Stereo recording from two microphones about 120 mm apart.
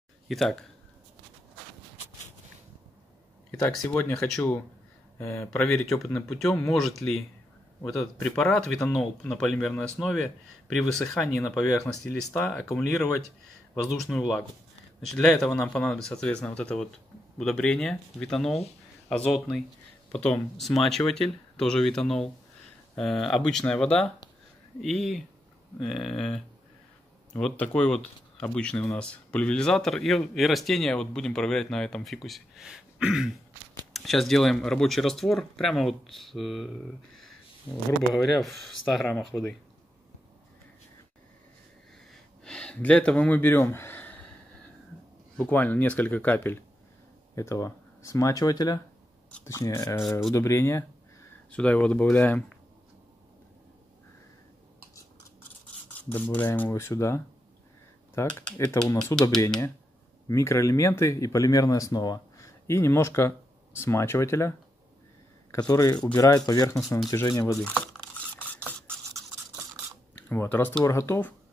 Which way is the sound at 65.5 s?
30° left (ahead or behind).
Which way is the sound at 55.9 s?
15° left (ahead or behind).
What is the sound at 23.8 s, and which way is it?
Speech, 10° left (ahead or behind).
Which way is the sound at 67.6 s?
15° left (ahead or behind).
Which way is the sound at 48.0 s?
25° left (ahead or behind).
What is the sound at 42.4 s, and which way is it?
Speech, 10° left (ahead or behind).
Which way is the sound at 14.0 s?
5° left (ahead or behind).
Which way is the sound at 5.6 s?
Centre (ahead or behind).